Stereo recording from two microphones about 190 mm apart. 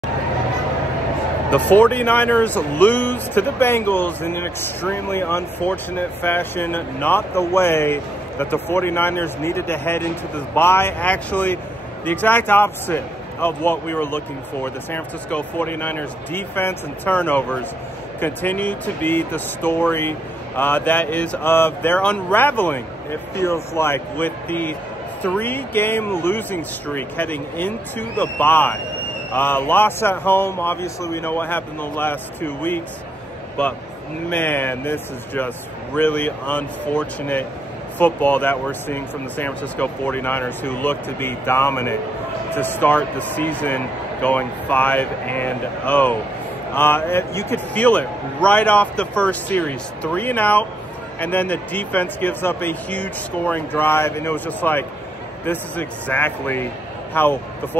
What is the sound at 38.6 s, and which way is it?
A man's voice, 10° left (ahead or behind).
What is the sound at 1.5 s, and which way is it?
Speech, 10° left (ahead or behind).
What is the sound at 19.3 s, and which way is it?
Speech, 10° left (ahead or behind).